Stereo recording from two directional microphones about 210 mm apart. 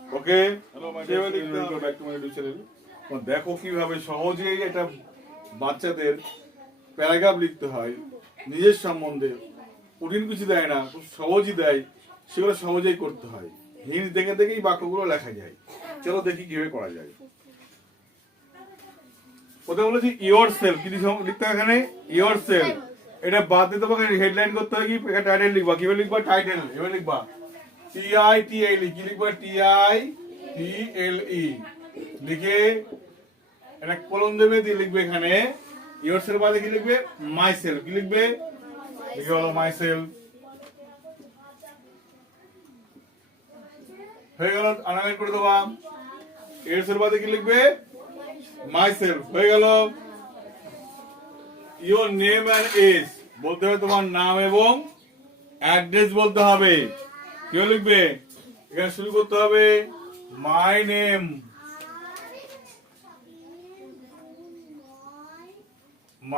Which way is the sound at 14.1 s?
20° right (ahead or behind).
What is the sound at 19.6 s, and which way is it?
Speech, centre (ahead or behind).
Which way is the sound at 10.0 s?
20° right (ahead or behind).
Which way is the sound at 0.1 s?
10° left (ahead or behind).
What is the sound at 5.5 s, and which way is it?
Speech, 20° right (ahead or behind).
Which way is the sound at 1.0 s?
10° left (ahead or behind).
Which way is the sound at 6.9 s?
20° right (ahead or behind).